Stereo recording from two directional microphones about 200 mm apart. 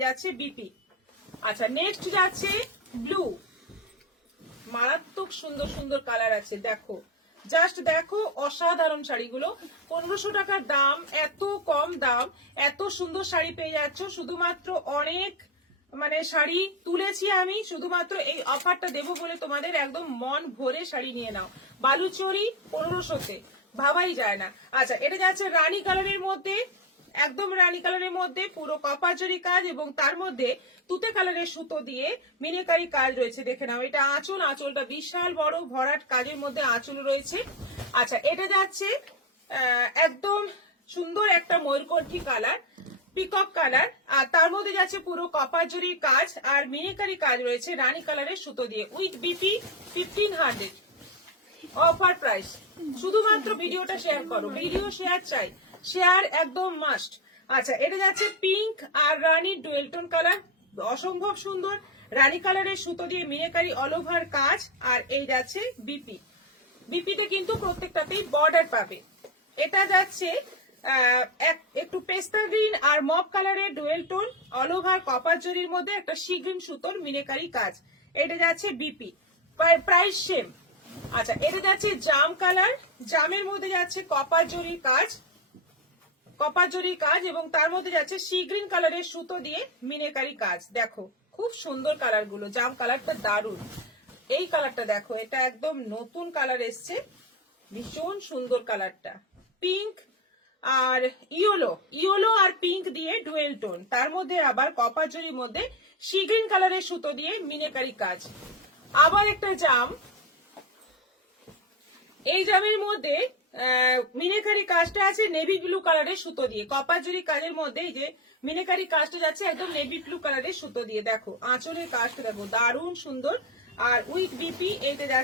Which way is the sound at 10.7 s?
20° left (ahead or behind).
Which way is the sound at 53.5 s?
20° left (ahead or behind).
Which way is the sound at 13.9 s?
20° left (ahead or behind).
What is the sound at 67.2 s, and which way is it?
Speech, 20° left (ahead or behind).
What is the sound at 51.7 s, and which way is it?
Speech, 20° left (ahead or behind).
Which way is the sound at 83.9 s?
20° left (ahead or behind).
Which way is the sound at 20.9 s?
20° left (ahead or behind).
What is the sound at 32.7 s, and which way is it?
Speech, 15° left (ahead or behind).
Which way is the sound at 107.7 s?
20° left (ahead or behind).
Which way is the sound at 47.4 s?
20° left (ahead or behind).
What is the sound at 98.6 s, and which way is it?
A woman's voice, 20° left (ahead or behind).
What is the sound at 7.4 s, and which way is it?
Speech, 20° left (ahead or behind).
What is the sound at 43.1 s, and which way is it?
Speech, 20° left (ahead or behind).